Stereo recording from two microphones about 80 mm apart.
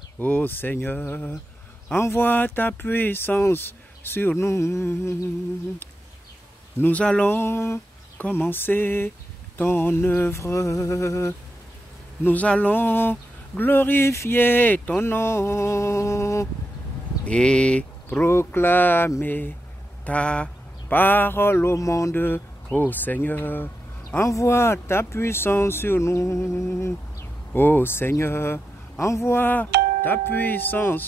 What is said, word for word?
Ô Seigneur, envoie ta puissance sur nous. Nous allons commencer ton œuvre. Nous allons glorifier ton nom et proclamer ta parole au monde. Ô Seigneur, envoie ta puissance sur nous. Ô Seigneur, envoie ta puissance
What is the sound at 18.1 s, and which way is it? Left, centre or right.
Speech, left.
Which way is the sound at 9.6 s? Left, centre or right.
Left.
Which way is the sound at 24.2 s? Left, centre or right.
Left.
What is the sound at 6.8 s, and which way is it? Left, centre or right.
Speech, centre.